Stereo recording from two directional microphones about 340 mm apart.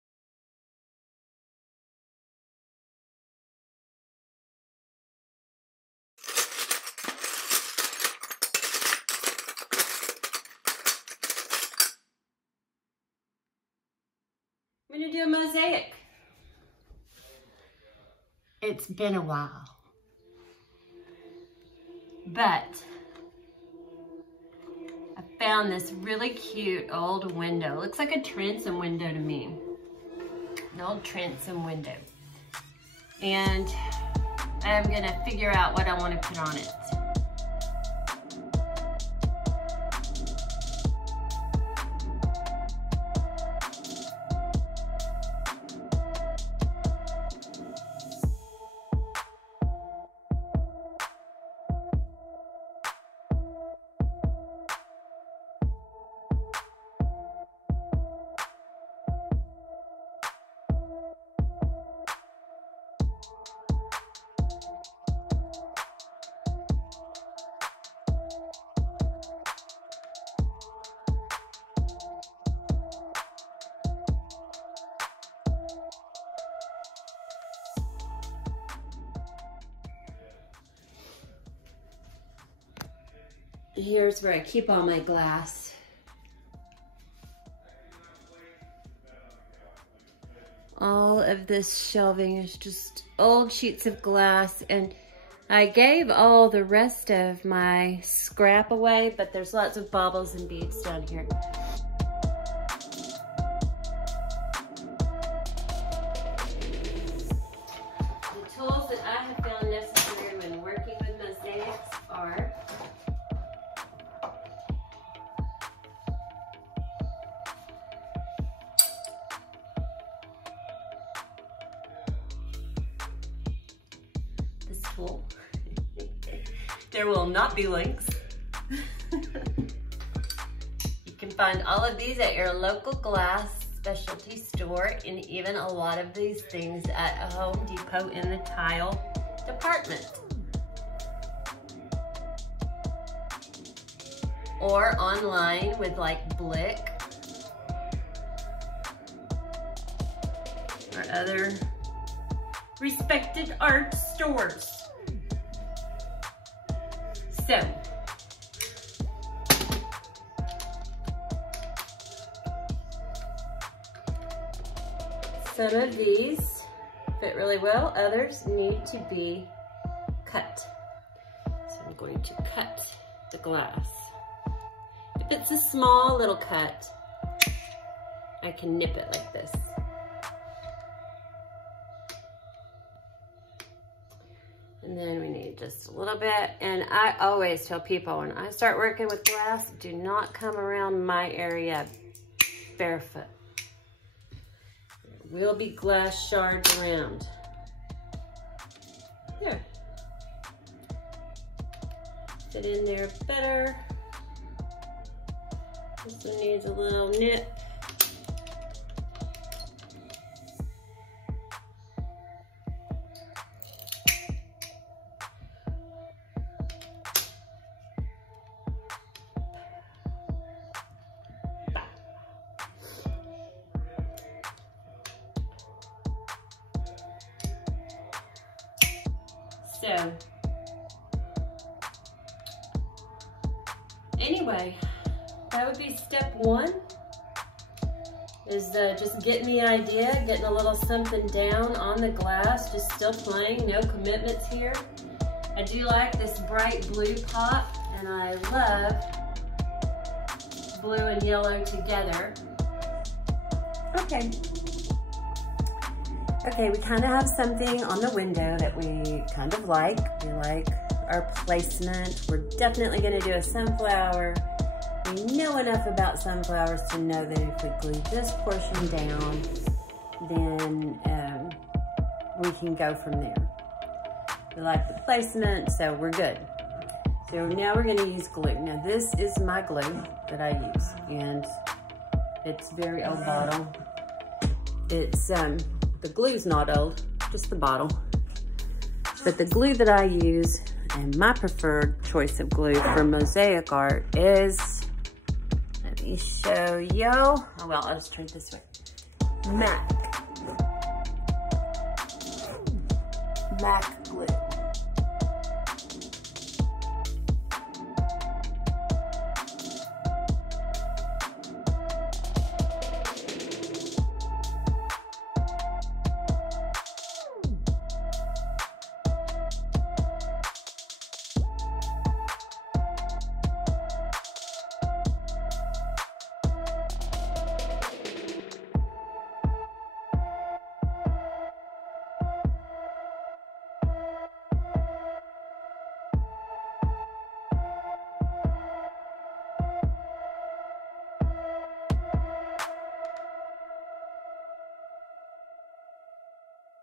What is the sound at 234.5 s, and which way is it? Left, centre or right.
A woman's voice, centre.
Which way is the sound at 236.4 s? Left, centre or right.
Centre.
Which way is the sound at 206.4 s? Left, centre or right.
Centre.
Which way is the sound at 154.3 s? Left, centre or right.
Centre.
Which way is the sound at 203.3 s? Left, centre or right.
Centre.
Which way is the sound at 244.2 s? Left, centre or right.
Centre.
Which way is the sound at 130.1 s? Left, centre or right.
Centre.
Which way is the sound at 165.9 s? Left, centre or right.
Centre.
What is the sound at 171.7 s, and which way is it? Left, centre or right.
Music, centre.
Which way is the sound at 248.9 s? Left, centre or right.
Centre.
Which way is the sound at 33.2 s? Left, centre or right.
Centre.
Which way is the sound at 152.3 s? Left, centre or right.
Centre.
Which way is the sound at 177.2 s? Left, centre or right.
Centre.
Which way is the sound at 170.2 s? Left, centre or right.
Centre.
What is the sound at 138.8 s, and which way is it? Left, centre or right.
Music, centre.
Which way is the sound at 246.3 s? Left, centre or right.
Centre.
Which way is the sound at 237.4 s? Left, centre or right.
Centre.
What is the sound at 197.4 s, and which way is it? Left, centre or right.
Music, centre.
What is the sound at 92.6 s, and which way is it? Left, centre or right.
Speech, right.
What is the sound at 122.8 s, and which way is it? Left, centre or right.
Music, centre.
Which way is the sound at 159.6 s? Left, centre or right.
Centre.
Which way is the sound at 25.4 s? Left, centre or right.
Centre.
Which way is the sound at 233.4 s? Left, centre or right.
Centre.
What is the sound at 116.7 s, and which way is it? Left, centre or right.
Music, centre.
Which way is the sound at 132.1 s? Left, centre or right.
Centre.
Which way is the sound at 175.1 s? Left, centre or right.
Centre.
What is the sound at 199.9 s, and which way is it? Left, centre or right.
Music, centre.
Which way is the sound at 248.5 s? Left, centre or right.
Centre.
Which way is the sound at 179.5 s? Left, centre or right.
Centre.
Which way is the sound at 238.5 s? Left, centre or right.
Centre.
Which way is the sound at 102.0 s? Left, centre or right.
Centre.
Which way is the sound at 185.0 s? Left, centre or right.
Centre.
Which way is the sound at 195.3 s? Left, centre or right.
Centre.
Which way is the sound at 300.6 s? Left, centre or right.
Centre.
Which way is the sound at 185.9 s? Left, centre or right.
Centre.